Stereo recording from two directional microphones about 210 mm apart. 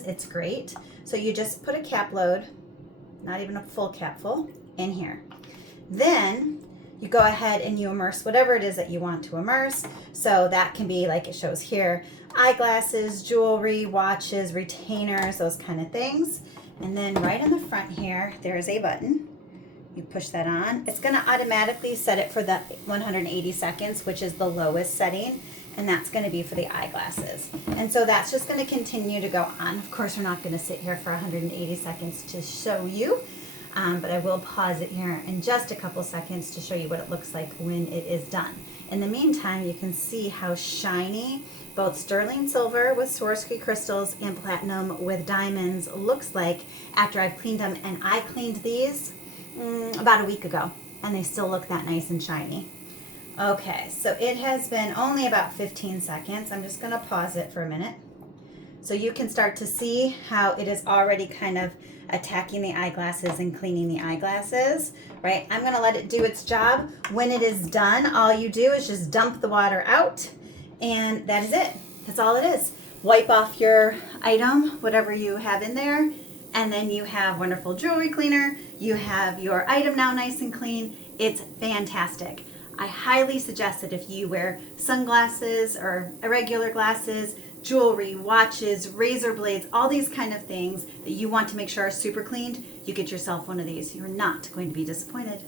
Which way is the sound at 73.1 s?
25° left (ahead or behind).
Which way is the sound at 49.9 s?
15° left (ahead or behind).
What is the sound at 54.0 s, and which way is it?
A woman's voice, 20° left (ahead or behind).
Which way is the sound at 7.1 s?
15° left (ahead or behind).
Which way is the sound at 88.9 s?
5° left (ahead or behind).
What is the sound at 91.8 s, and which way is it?
A woman's voice, centre (ahead or behind).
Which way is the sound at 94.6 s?
Centre (ahead or behind).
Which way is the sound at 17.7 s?
30° left (ahead or behind).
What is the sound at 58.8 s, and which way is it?
A woman's voice, 20° left (ahead or behind).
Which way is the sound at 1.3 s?
15° left (ahead or behind).